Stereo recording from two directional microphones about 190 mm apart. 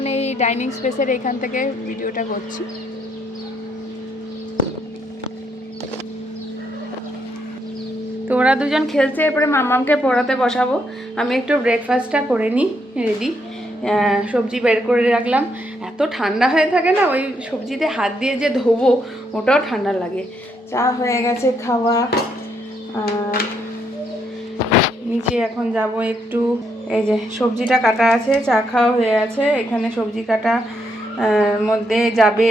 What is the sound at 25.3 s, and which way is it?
A woman's voice, 5° right (ahead or behind).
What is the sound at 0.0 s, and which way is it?
A woman's voice, 35° left (ahead or behind).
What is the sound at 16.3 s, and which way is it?
A woman's voice, centre (ahead or behind).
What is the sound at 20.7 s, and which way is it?
A woman's voice, 15° left (ahead or behind).